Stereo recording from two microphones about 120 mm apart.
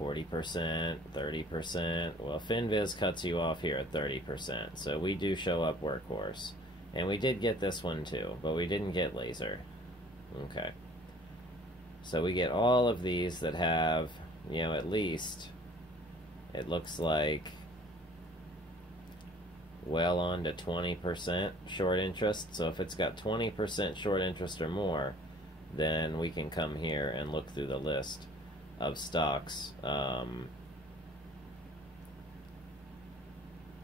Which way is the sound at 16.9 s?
40° left (ahead or behind).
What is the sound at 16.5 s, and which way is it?
Speech, 40° left (ahead or behind).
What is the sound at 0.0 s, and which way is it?
Speech, 40° left (ahead or behind).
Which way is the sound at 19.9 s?
40° left (ahead or behind).